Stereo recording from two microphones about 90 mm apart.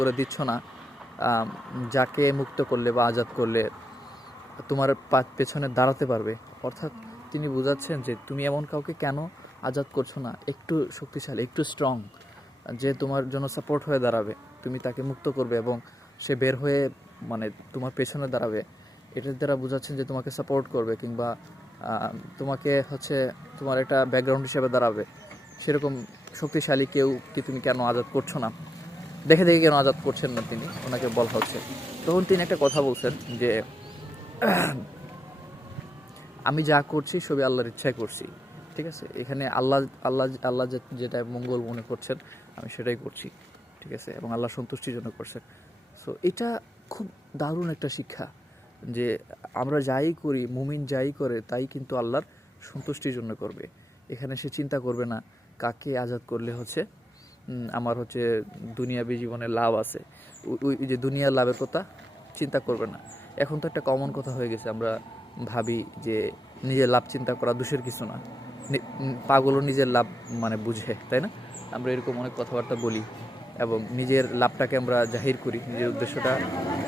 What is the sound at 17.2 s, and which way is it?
Speech, 25° left (ahead or behind).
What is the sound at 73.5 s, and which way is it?
Speech, 30° left (ahead or behind).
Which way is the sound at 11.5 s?
55° left (ahead or behind).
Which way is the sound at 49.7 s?
35° left (ahead or behind).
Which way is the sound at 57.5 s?
45° left (ahead or behind).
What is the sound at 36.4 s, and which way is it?
Speech, 35° left (ahead or behind).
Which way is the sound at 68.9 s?
45° left (ahead or behind).